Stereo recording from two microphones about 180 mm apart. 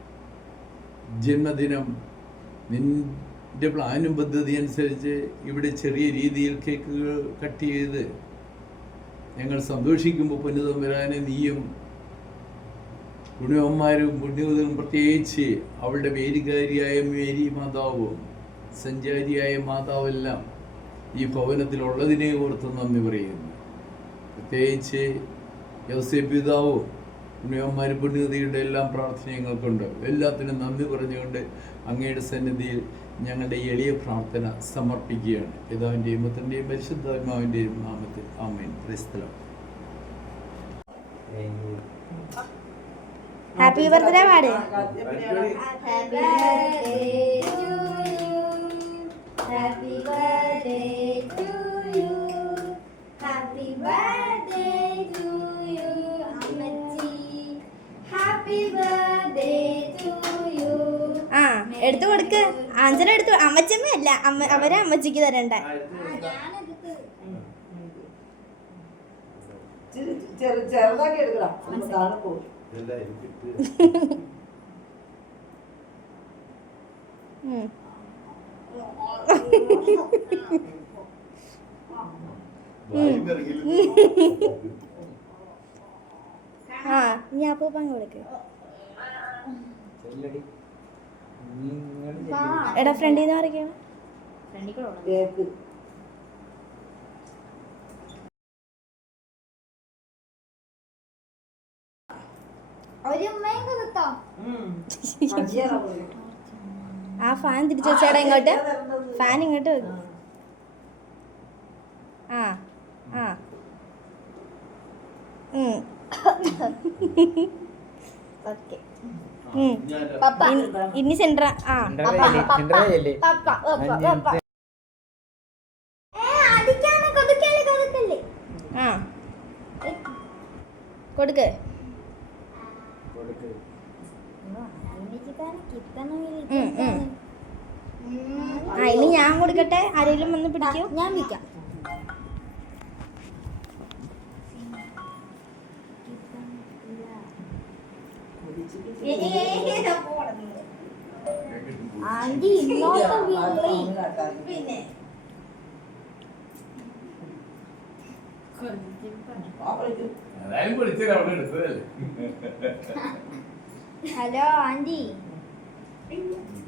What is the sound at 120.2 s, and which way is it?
A woman's voice, 25° right (ahead or behind).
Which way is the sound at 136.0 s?
30° right (ahead or behind).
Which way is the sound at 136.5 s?
50° right (ahead or behind).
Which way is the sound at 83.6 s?
55° right (ahead or behind).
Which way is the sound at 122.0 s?
15° right (ahead or behind).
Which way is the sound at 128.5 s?
45° right (ahead or behind).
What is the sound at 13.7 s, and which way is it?
A man's voice, 15° right (ahead or behind).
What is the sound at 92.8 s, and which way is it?
Speech, 45° right (ahead or behind).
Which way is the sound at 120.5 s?
35° right (ahead or behind).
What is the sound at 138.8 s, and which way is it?
A woman's voice, 50° right (ahead or behind).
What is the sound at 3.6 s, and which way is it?
A man's voice, 15° right (ahead or behind).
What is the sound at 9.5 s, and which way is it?
A man's voice, 15° right (ahead or behind).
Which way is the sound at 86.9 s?
50° right (ahead or behind).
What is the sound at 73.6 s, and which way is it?
Speech, 55° right (ahead or behind).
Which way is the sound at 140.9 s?
20° right (ahead or behind).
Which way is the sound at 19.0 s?
15° right (ahead or behind).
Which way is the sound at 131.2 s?
50° right (ahead or behind).